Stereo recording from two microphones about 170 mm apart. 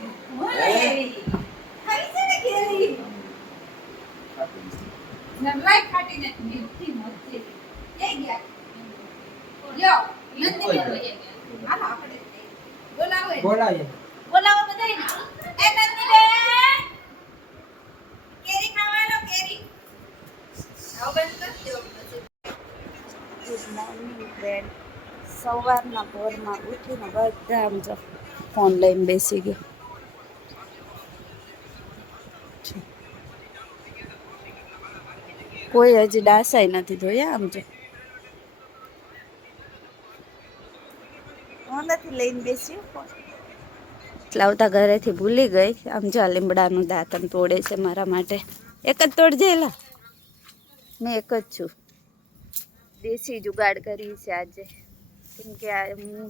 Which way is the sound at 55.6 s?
5° right (ahead or behind).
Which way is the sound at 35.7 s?
25° left (ahead or behind).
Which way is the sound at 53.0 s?
5° left (ahead or behind).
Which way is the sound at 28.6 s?
30° left (ahead or behind).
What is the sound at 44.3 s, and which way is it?
Speech, 5° left (ahead or behind).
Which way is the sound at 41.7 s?
Centre (ahead or behind).